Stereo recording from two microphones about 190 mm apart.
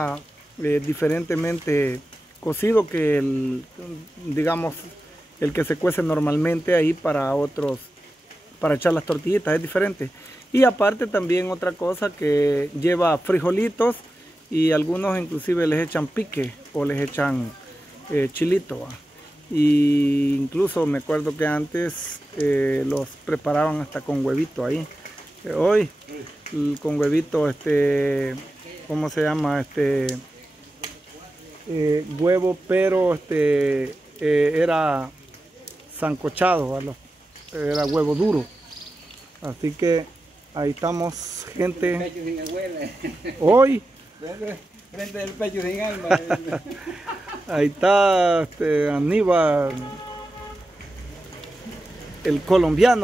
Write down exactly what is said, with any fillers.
eh, diferentemente cocido que el, digamos, el que se cuece normalmente ahí para otros, para echar las tortillitas, es diferente. Y aparte también otra cosa que lleva frijolitos y algunos inclusive les echan pique o les echan eh, chilito, ¿va? Y incluso me acuerdo que antes eh, los preparaban hasta con huevito ahí. Eh, hoy con huevito, este, ¿cómo se llama? Este eh, huevo, pero este eh, era sancochado, ¿va? Era huevo duro. Así que ahí estamos, gente. Hoy frente del pecho sin alma. Ahí está este, Aníbal, el colombiano.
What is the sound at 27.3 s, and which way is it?
Speech, 5° left (ahead or behind).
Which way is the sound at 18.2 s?
10° left (ahead or behind).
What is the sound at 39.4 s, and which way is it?
Speech, 15° right (ahead or behind).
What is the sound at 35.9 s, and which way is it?
Speech, 10° right (ahead or behind).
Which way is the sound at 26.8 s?
5° right (ahead or behind).